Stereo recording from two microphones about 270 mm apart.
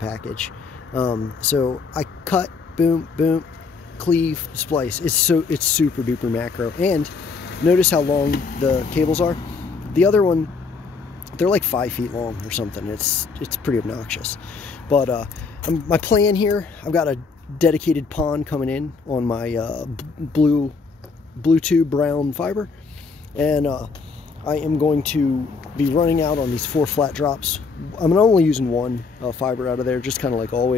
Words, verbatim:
package. Um, so I cut, boom, boom, cleave, splice. It's so it's super duper macro. And notice how long the cables are. The other one, they're like five feet long or something. It's it's pretty obnoxious. But uh, I'm, my plan here, I've got a dedicated pond coming in on my uh, blue blue tube brown fiber, and uh, I am going to be running out on these four flat drops. I'm only using one uh, fiber out of there, just kind of like always.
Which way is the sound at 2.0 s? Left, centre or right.
Centre.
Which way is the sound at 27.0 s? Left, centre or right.
Centre.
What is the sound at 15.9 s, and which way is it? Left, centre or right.
Speech, centre.